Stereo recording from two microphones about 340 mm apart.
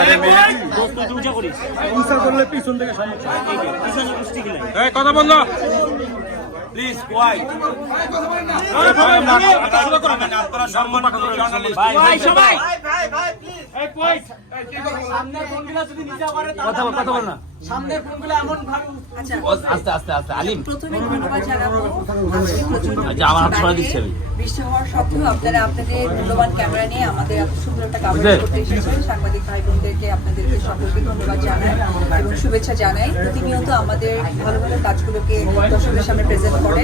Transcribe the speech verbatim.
কথা বললো please quite আপনারা সম্মান ভাই সবাই সামনের ফোনগুলো যদি নিচে করে কথা কথা বল না সামনের ফোনগুলো এমন ভাবে আচ্ছা আস্তে আস্তে আস্তে আলিম প্রথমে ধন্যবাদ জানাবো আচ্ছা আমার হাত ছড়া দিচ্ছি আমি বৃষ্টি হওয়ার সত্ত্বেও আপনারা আপনাদের মূল্যবান ক্যামেরা নিয়ে আমাদের এত সুন্দর একটা কভারেজ করতে এসেছেন সাংবাদিক ভাই বোনদেরকে আপনাদেরকে সকলকে ধন্যবাদ জানাই এবং শুভেচ্ছা জানাই প্রতিনিয়ত আমাদের ভালো ভালো কাজগুলোকে দর্শকদের সামনে প্রেজেন্ট করে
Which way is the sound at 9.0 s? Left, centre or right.
Centre.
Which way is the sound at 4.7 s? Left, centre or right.
Centre.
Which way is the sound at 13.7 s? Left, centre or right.
Left.